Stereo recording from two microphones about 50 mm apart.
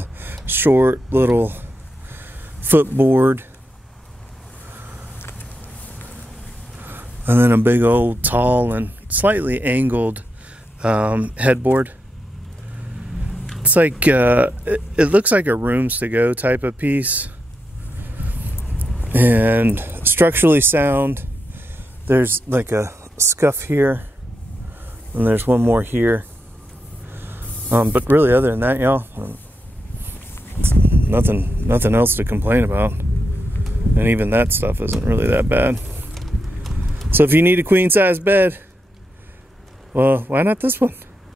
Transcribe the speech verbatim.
short little footboard, and then a big old tall and slightly angled um, headboard. It's like uh, it, it looks like a rooms to go type of piece, and structurally sound. There's like a scuff here, and there's one more here, um, but really other than that, y'all, nothing nothing else to complain about, and even that stuff isn't really that bad. So if you need a queen size bed, well, why not this one?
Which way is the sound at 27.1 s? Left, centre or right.
Right.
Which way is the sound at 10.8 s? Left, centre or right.
Right.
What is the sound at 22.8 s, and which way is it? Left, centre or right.
Speech, right.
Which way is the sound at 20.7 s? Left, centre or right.
Right.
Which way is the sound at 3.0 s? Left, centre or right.
Right.